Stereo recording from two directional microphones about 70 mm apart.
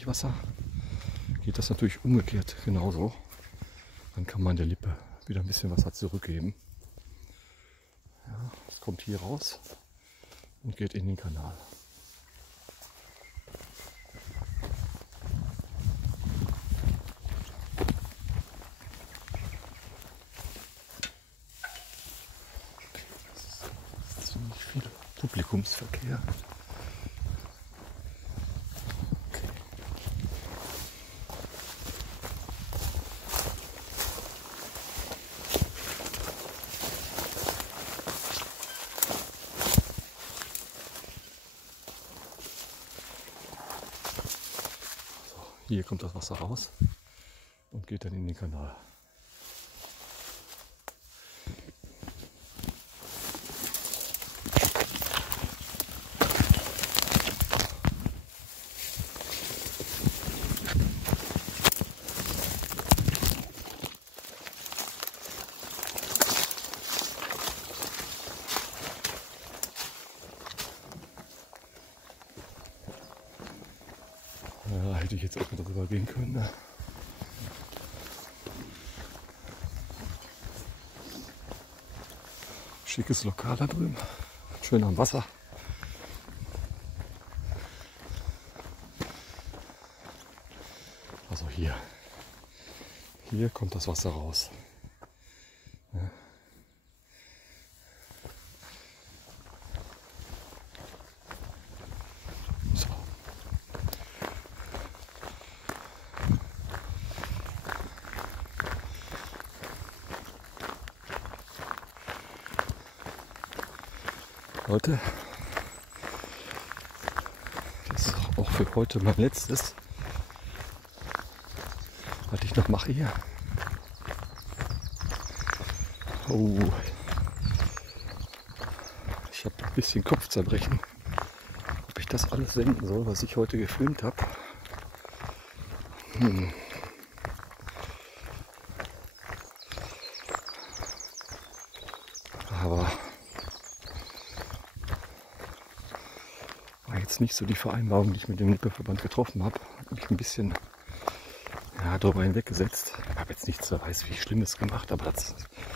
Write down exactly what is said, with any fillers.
Wasser geht das natürlich umgekehrt genauso. Dann kann man der Lippe wieder ein bisschen Wasser zurückgeben. Ja, es kommt hier raus und geht in den Kanal. Das ist ziemlich viel Publikumsverkehr. Hier kommt das Wasser raus und geht dann in den Kanal. Ja, hätte ich jetzt auch mal drüber gehen können. Ne? Schickes Lokal da drüben. Schön am Wasser. Also hier. Hier kommt das Wasser raus. Ja. Leute, das ist auch für heute mein letztes, was ich noch mache hier. Oh, ich habe ein bisschen Kopfzerbrechen, ob ich das alles senden soll, was ich heute gefilmt habe. Hm. Aber jetzt nicht so die Vereinbarung, die ich mit dem Lippeverband getroffen habe, habe ich ein bisschen ja, darüber hinweggesetzt. Ich habe jetzt nichts so weiß wie Schlimmes gemacht, aber das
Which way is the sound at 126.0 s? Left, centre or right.
Centre.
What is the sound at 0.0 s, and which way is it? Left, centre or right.
Speech, centre.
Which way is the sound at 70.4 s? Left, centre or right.
Centre.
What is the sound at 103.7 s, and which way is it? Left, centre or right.
Walk, right.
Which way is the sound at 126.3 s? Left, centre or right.
Centre.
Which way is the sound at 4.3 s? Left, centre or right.
Centre.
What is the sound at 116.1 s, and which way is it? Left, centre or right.
Walk, centre.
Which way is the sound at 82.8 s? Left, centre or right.
Centre.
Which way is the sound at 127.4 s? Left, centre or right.
Centre.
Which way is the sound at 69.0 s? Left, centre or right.
Centre.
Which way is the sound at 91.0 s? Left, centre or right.
Centre.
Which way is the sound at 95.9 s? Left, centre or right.
Left.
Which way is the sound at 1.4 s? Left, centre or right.
Centre.